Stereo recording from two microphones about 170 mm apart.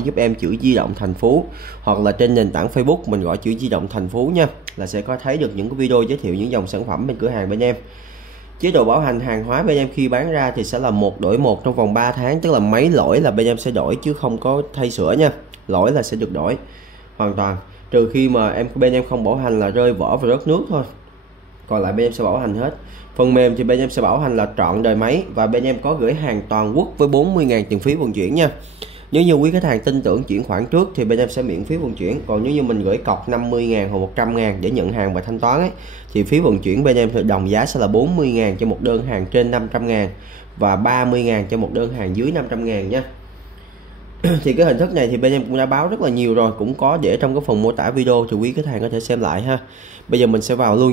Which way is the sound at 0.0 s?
55° right (ahead or behind).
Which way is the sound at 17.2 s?
55° right (ahead or behind).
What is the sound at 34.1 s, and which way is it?
Speech, 50° right (ahead or behind).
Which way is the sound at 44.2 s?
55° right (ahead or behind).